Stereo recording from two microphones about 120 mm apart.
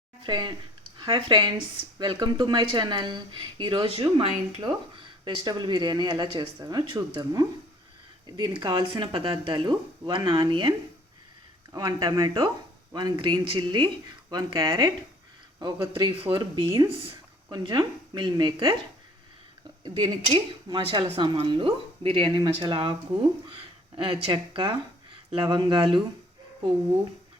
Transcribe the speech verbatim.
Friend hi friends, welcome to my channel. ఈరోజు మా ఇంట్లో వెజిటబుల్ బిర్యానీ ఎలా చేస్తామో చూద్దాము. దీనికి కావాల్సిన పదార్థాలు: one onion, one tomato, one green chilli, one carrot, ఒక త్రీ ఫోర్ బీన్స్, కొంచెం మిల్ మేకర్. దీనికి మసాలా సామాన్లు: బిర్యానీ మసాలా ఆకు, చెక్క, లవంగాలు, పువ్వు,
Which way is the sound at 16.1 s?
45° right (ahead or behind).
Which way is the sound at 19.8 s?
40° right (ahead or behind).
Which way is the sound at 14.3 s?
30° right (ahead or behind).